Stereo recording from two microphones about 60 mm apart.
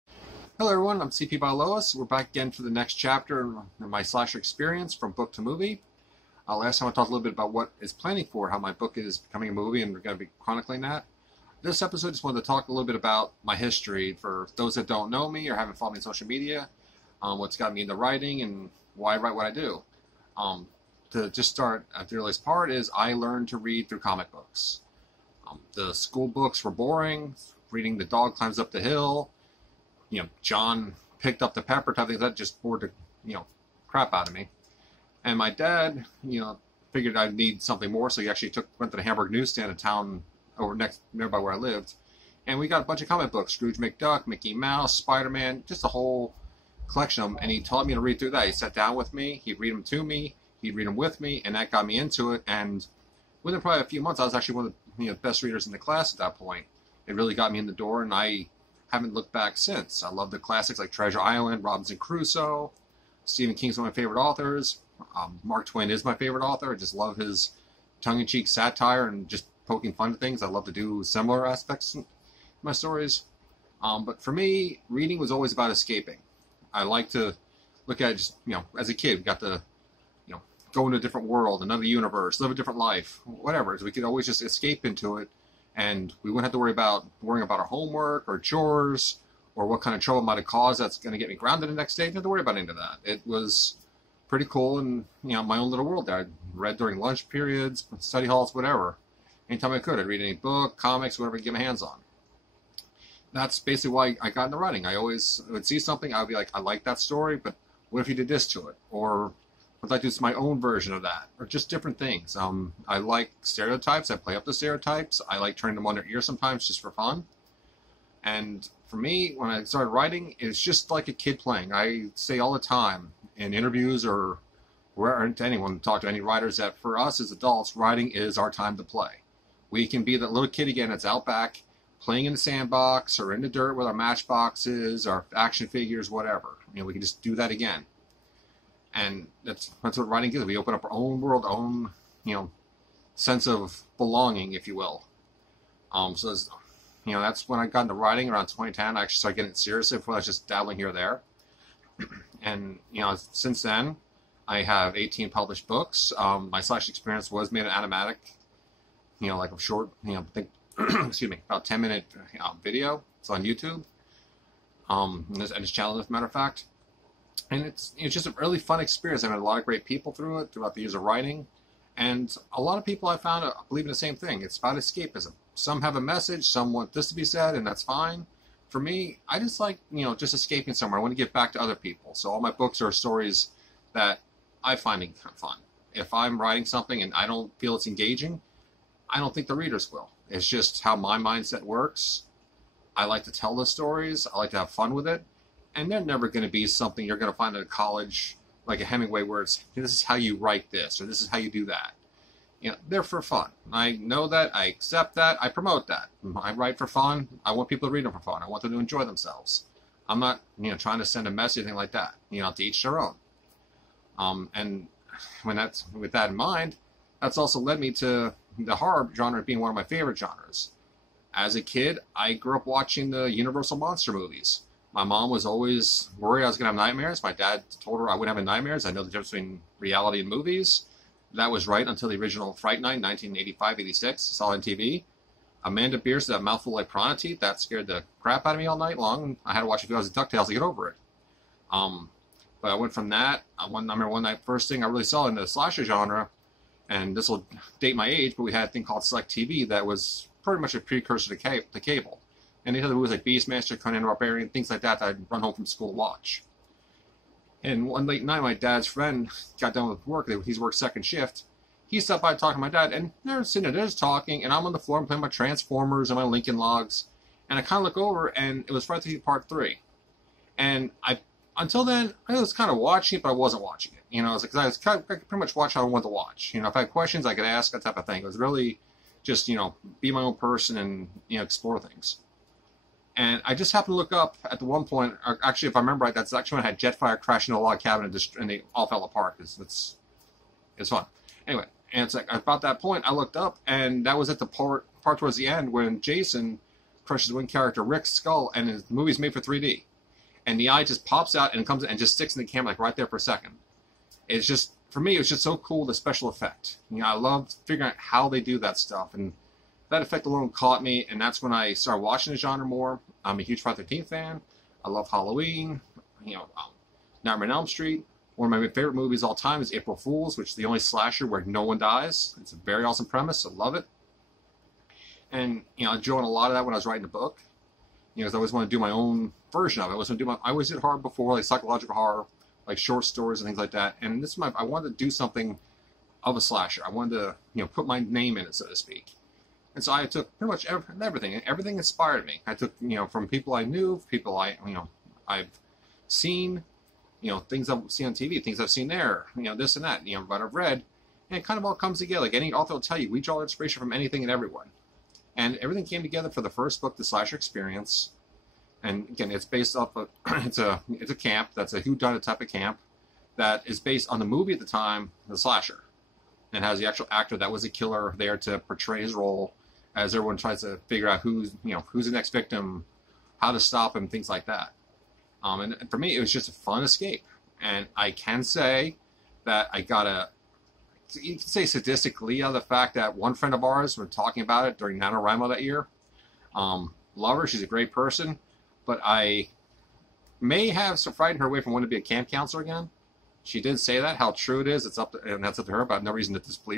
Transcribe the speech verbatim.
Hello everyone, I'm C P Balois. We're back again for the next chapter in my slasher experience from book to movie. Uh, last time I talked a little bit about what is planning for, how my book is becoming a movie, and we're going to be chronicling that. This episode, I just wanted to talk a little bit about my history for those that don't know me or haven't followed me on social media, um, what's got me into writing and why I write what I do. Um, to just start at the earliest part is I learned to read through comic books. Um, the school books were boring. Reading The Dog Climbs Up the Hill, you know, John Picked Up the Pepper type of things, that just bored the, you know, crap out of me. And my dad, you know, figured I'd need something more, so he actually took went to the Hamburg newsstand in town over next nearby where I lived, and we got a bunch of comic books: Scrooge McDuck, Mickey Mouse, Spider-Man, just a whole collection of them. And he taught me to read through that. He sat down with me, he'd read them to me, he'd read them with me, and that got me into it. And within probably a few months, I was actually one of the, you know, best readers in the class at that point. It really got me in the door, and I haven't looked back since. I love the classics like Treasure Island, Robinson Crusoe. Stephen King's one of my favorite authors. Um, Mark Twain is my favorite author. I just love his tongue-in-cheek satire and just poking fun at things. I love to do similar aspects in my stories. Um, but for me, reading was always about escaping. I like to look at it just, you know, as a kid, we got to, you know, go into a different world, another universe, live a different life, whatever. So we could always just escape into it. And we wouldn't have to worry about worrying about our homework or chores or what kind of trouble might have caused that's going to get me grounded the next day. Didn't have to worry about any of that. It was pretty cool, and you know, my own little world there. I read during lunch periods, study halls, whatever. Anytime I could, I'd read any book, comics, whatever I could get my hands on. That's basically why I got into writing. I always would see something, I would be like, I like that story, but what if you did this to it? Or I'd like to do my own version of that, or just different things. Um, I like stereotypes. I play up the stereotypes. I like turning them on their ear sometimes just for fun. And for me, when I started writing, it's just like a kid playing. I say all the time in interviews or where to anyone, talk to any writers, that for us as adults, writing is our time to play. We can be that little kid again that's out back playing in the sandbox or in the dirt with our matchboxes, our action figures, whatever. You know, we can just do that again. And that's that's what writing is. We open up our own world, our own, you know, sense of belonging, if you will. Um, so, you know, that's when I got into writing around twenty ten. I actually started getting it seriously before I was just dabbling here or there. And, you know, since then, I have eighteen published books. Um, my slash experience was made an animatic, you know, like a short, you know, think, excuse me, about ten minute uh, video. It's on YouTube. Um, and this, and this channel, as a matter of fact. And it's, it's just a really fun experience. I met a lot of great people through it, throughout the years of writing. And a lot of people I found uh, believe in the same thing. It's about escapism. Some have a message, some want this to be said, and that's fine. For me, I just like, you know, just escaping somewhere. I want to give back to other people. So all my books are stories that I find kind of fun. If I'm writing something and I don't feel it's engaging, I don't think the readers will. It's just how my mindset works. I like to tell the stories. I like to have fun with it. And they're never going to be something you're going to find at a college like a Hemingway where it's, this is how you write this, or this is how you do that. You know, they're for fun. I know that. I accept that. I promote that. I write for fun. I want people to read them for fun. I want them to enjoy themselves. I'm not, you know, trying to send a message or anything like that. You know, to each their own. Um, and when that's with that in mind, that's also led me to the horror genre being one of my favorite genres. As a kid, I grew up watching the Universal Monster movies. My mom was always worried I was going to have nightmares. My dad told her I wouldn't have nightmares. I know the difference between reality and movies. That was right until the original Fright Night, nineteen eighty-five eighty-six, saw on T V. Amanda Bierce, that mouthful like piranha teeth, that scared the crap out of me all night long. I had to watch a few hours of DuckTales to get over it. Um, but I went from that. I, one, I remember one night, first thing I really saw in the slasher genre, and this will date my age, but we had a thing called Select T V that was pretty much a precursor to, to cable. And they had the movies like Beastmaster, Conan the Barbarian, things like that that I'd run home from school to watch. And one late night, my dad's friend got done with work. He's worked second shift. He stopped by talking to my dad, and they're sitting there just talking, and I'm on the floor and playing my Transformers and my Lincoln Logs. And I kind of look over, and it was Fright Night Part three. And I, until then, I was kind of watching it, but I wasn't watching it. You know, because I was kind of, I could pretty much watch how I wanted to watch. You know, if I had questions, I could ask, that type of thing. It was really just, you know, be my own person and, you know, explore things. And I just happened to look up at the one point, or actually, if I remember right, that's actually when I had Jetfire crash into a log cabin and, just, and they all fell apart, because it's, it's fun. Anyway, and it's like, about that point, I looked up, and that was at the part, part towards the end when Jason crushes one character, Rick's skull, and his movie's made for three D. And the eye just pops out and comes and just sticks in the camera, like, right there for a second. It's just, for me, it was just so cool, the special effect. You know, I loved figuring out how they do that stuff, and that effect alone caught me, and that's when I started watching the genre more. I'm a huge Friday the thirteenth fan. I love Halloween. You know, um, Nightmare on Elm Street. One of my favorite movies of all time is April Fools, which is the only slasher where no one dies. It's a very awesome premise. I love it. And, you know, I enjoyed a lot of that when I was writing a book. You know, because I always want to do my own version of it. I always want to do my, I always did horror before, like psychological horror, like short stories and things like that. And this is my, I wanted to do something of a slasher. I wanted to, you know, put my name in it, so to speak. And so I took pretty much everything. Everything inspired me. I took, you know, from people I knew, people I, you know, I've seen, you know, things I've seen on T V, things I've seen there, you know, this and that, you know, what I've read. And it kind of all comes together. Like any author will tell you, we draw inspiration from anything and everyone. And everything came together for the first book, The Slasher Experience. And again, it's based off of, it's a, it's a camp, that's a whodunit type of camp, that is based on the movie at the time, The Slasher. And has the actual actor that was a killer there to portray his role, as everyone tries to figure out who's, you know, who's the next victim, how to stop him, things like that. Um, and for me, it was just a fun escape. And I can say that I got a, you can say sadistic glee out of the fact that one friend of ours, we're talking about it during NaNoWriMo that year. Um, love her, she's a great person, but I may have frightened her away from wanting to be a camp counselor again. She did say that, how true it is, it's up to, and that's up to her, but I have no reason to disbelieve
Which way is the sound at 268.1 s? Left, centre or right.
Right.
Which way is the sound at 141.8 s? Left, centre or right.
Centre.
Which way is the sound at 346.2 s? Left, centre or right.
Centre.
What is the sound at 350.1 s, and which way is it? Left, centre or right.
Speech, centre.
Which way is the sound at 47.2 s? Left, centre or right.
Right.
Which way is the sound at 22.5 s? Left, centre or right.
Right.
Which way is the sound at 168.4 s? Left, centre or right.
Centre.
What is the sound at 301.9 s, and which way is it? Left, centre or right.
Speech, right.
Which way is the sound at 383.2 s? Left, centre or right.
Centre.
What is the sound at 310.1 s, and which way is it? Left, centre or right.
Speech, right.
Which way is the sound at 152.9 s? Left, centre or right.
Centre.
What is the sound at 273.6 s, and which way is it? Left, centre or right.
Speech, right.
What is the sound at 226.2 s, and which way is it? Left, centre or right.
Speech, right.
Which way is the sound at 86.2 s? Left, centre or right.
Right.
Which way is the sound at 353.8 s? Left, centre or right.
Right.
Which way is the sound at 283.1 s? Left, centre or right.
Centre.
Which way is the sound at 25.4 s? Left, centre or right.
Right.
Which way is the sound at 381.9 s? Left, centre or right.
Right.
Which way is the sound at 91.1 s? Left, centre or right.
Right.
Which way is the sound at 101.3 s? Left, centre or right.
Right.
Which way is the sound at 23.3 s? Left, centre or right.
Right.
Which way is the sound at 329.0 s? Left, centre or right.
Right.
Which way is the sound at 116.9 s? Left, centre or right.
Centre.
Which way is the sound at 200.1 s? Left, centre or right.
Right.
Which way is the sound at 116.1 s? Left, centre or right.
Right.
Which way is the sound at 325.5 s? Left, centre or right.
Right.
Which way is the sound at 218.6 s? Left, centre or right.
Right.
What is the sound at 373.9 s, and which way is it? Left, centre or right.
Speech, right.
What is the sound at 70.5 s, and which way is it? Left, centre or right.
Speech, right.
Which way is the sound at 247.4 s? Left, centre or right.
Right.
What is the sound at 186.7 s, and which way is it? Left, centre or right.
Speech, right.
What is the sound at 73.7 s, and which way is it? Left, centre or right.
Speech, right.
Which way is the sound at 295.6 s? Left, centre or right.
Right.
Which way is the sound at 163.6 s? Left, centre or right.
Right.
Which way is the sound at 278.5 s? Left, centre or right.
Right.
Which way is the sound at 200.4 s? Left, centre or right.
Right.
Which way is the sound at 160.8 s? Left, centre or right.
Centre.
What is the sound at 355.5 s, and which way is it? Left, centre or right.
Speech, right.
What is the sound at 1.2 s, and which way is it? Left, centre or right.
Speech, centre.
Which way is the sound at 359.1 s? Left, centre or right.
Centre.